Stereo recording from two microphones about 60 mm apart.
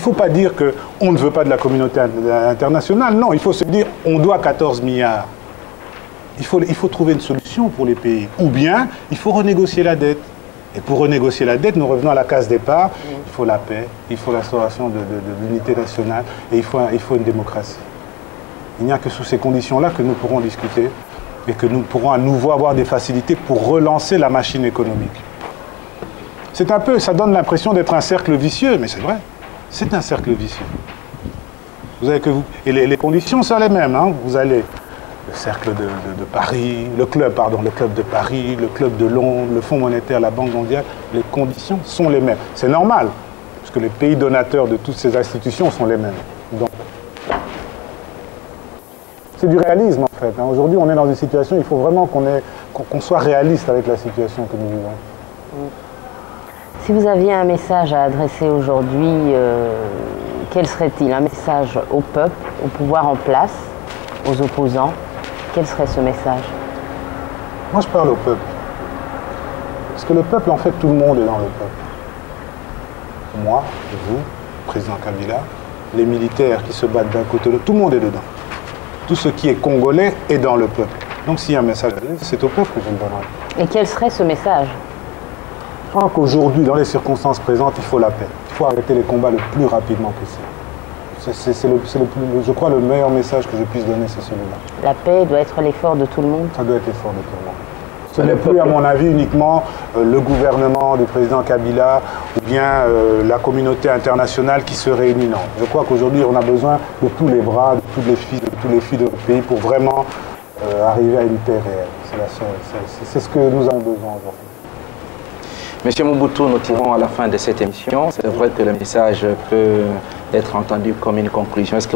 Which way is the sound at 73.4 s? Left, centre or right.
Left.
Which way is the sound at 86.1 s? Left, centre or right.
Left.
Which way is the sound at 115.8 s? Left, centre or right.
Left.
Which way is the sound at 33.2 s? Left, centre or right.
Left.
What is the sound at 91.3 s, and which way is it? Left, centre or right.
Speech, left.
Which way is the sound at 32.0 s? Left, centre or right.
Left.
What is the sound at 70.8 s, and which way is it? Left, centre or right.
Speech, left.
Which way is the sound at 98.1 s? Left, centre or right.
Left.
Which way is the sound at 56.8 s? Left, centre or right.
Left.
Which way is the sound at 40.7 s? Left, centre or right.
Left.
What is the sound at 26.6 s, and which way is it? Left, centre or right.
Speech, left.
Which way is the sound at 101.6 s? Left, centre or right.
Left.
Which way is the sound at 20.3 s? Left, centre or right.
Left.